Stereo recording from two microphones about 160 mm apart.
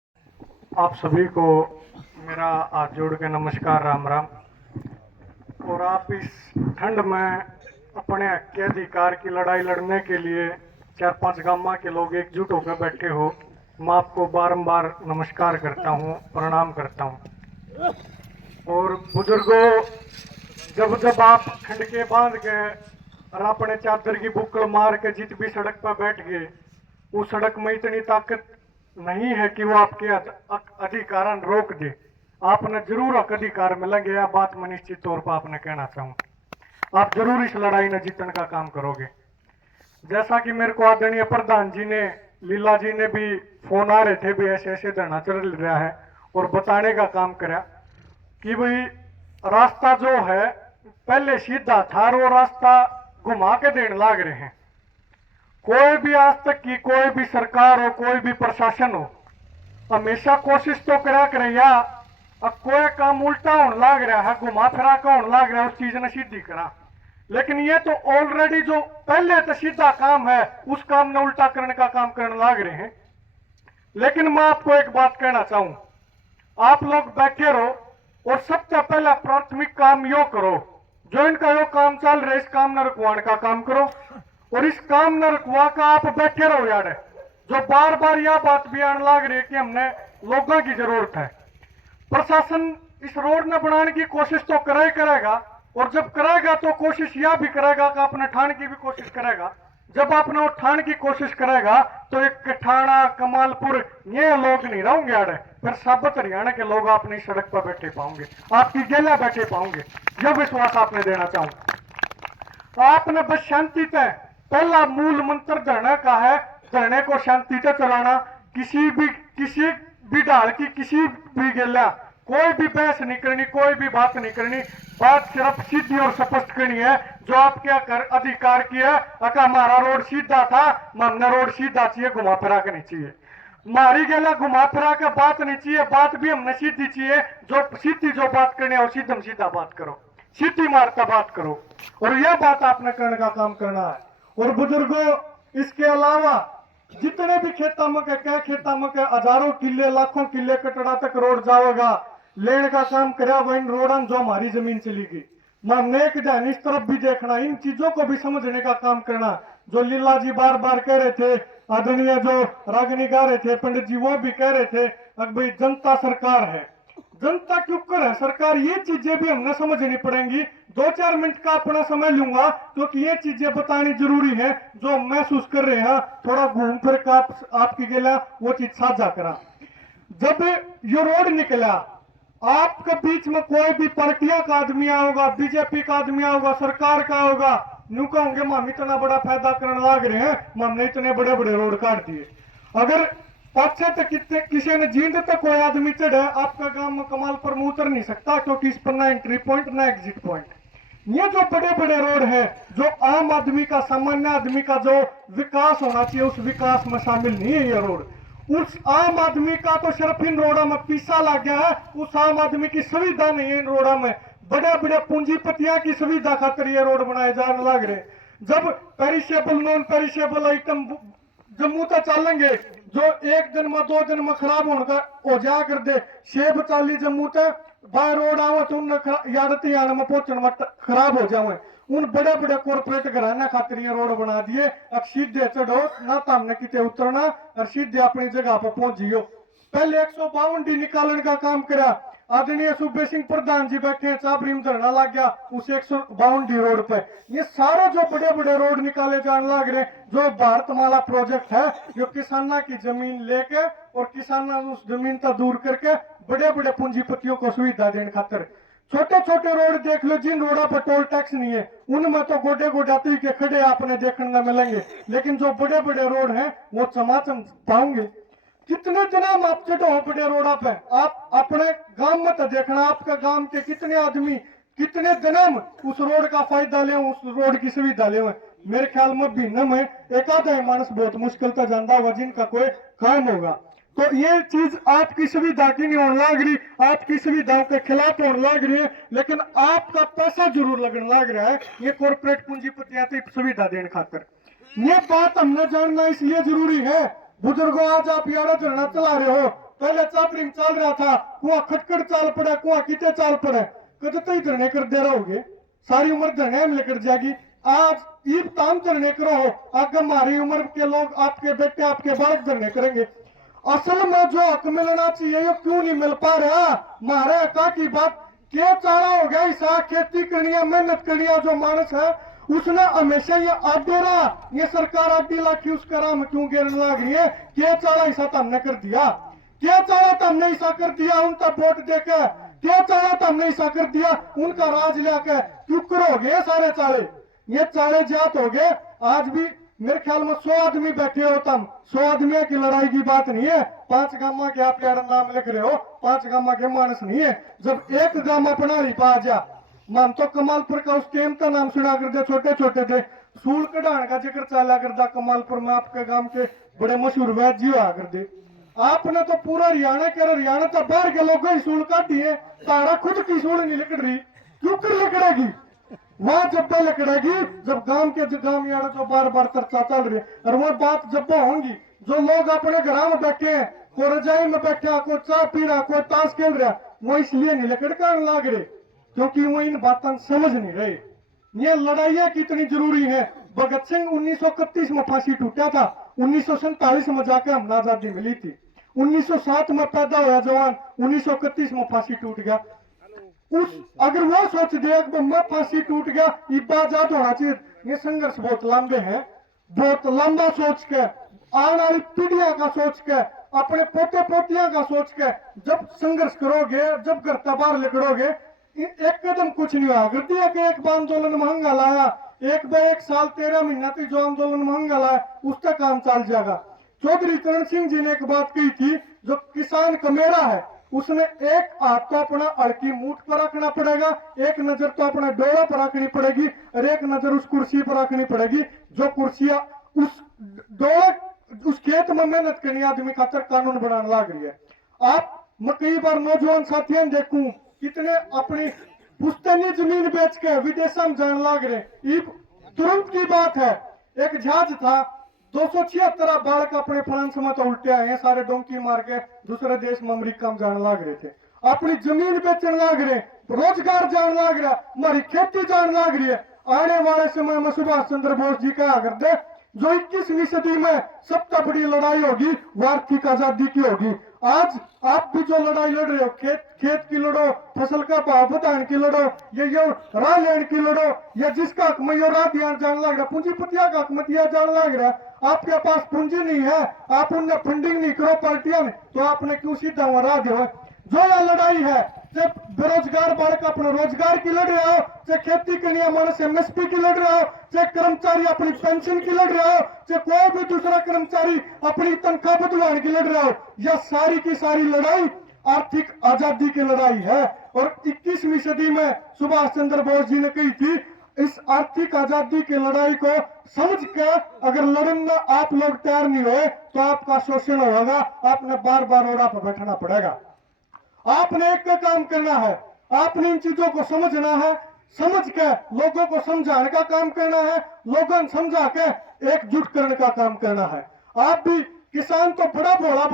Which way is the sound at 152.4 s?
25° right (ahead or behind).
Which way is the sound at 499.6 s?
30° right (ahead or behind).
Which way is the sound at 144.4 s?
20° right (ahead or behind).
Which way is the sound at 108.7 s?
Centre (ahead or behind).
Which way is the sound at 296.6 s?
30° right (ahead or behind).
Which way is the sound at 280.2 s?
30° right (ahead or behind).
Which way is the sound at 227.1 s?
30° right (ahead or behind).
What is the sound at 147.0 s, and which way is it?
A man's voice, 25° right (ahead or behind).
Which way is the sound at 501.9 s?
30° right (ahead or behind).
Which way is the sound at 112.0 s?
5° right (ahead or behind).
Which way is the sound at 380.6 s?
30° right (ahead or behind).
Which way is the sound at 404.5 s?
30° right (ahead or behind).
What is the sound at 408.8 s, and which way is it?
A man's voice, 30° right (ahead or behind).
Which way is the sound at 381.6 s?
30° right (ahead or behind).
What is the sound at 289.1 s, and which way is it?
Speech, 35° right (ahead or behind).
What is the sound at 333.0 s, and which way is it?
A man's voice, 30° right (ahead or behind).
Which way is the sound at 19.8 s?
90° left.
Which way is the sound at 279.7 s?
55° right (ahead or behind).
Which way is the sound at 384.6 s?
30° right (ahead or behind).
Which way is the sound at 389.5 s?
30° right (ahead or behind).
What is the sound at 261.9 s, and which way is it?
Speech, 30° right (ahead or behind).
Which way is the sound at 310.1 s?
30° right (ahead or behind).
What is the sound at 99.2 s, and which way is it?
A man's voice, 5° right (ahead or behind).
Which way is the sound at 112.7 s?
5° right (ahead or behind).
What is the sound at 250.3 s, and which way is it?
A man's voice, 30° right (ahead or behind).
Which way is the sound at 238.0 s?
35° right (ahead or behind).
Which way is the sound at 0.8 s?
10° right (ahead or behind).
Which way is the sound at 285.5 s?
90° right.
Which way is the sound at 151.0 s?
5° right (ahead or behind).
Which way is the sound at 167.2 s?
25° right (ahead or behind).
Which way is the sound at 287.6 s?
60° right (ahead or behind).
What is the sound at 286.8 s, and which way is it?
Speech, 75° right (ahead or behind).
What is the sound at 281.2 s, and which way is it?
Speech, 50° right (ahead or behind).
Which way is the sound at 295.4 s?
35° right (ahead or behind).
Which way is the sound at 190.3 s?
25° right (ahead or behind).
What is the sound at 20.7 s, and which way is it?
A man's voice, 5° right (ahead or behind).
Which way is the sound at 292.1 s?
65° right (ahead or behind).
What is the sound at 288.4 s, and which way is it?
Speech, 65° left (ahead or behind).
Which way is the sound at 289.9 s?
70° left (ahead or behind).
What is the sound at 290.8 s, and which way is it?
Speech, 55° right (ahead or behind).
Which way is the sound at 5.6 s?
10° right (ahead or behind).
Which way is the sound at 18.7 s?
5° right (ahead or behind).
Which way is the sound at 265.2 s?
30° right (ahead or behind).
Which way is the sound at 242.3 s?
25° right (ahead or behind).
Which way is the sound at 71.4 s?
Centre (ahead or behind).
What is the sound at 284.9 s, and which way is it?
Speech, 65° right (ahead or behind).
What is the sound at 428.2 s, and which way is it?
Speech, 30° right (ahead or behind).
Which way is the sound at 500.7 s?
70° right (ahead or behind).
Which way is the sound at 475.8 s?
30° right (ahead or behind).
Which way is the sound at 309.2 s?
30° right (ahead or behind).